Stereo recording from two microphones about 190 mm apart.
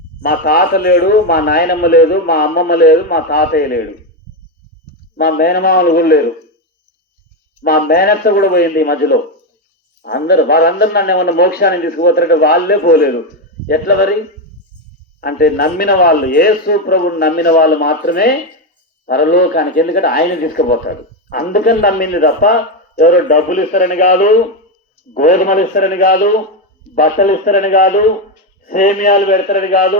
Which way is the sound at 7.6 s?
50° left (ahead or behind).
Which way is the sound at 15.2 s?
55° left (ahead or behind).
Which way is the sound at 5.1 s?
50° left (ahead or behind).